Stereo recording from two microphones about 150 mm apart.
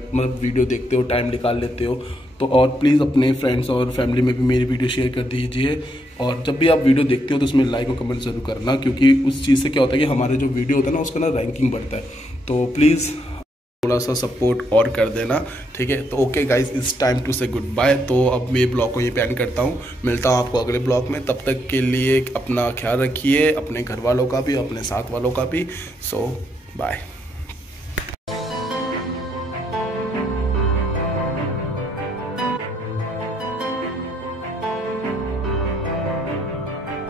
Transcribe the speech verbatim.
मतलब वीडियो देखते हो, टाइम निकाल लेते हो तो, और प्लीज़ अपने फ्रेंड्स और फैमिली में भी मेरी वीडियो शेयर कर दीजिए। और जब भी आप वीडियो देखते हो तो उसमें लाइक और कमेंट ज़रूर करना, क्योंकि उस चीज़ से क्या होता है कि हमारे जो वीडियो होता है ना उसका ना रैंकिंग बढ़ता है। तो प्लीज़ थोड़ा सा सपोर्ट और कर देना, ठीक है। तो okay guys, it's time to से गुड बाय। तो अब मैं ब्लॉग को यहीं पे एंड करता हूँ, मिलता हूँ आपको अगले ब्लॉग में। तब तक के लिए अपना ख्याल रखिए, अपने घर वालों का भी, अपने साथ वालों का भी। सो बाय।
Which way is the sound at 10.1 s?
55° left (ahead or behind).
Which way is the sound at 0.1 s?
50° left (ahead or behind).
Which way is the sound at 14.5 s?
10° left (ahead or behind).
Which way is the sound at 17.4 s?
10° left (ahead or behind).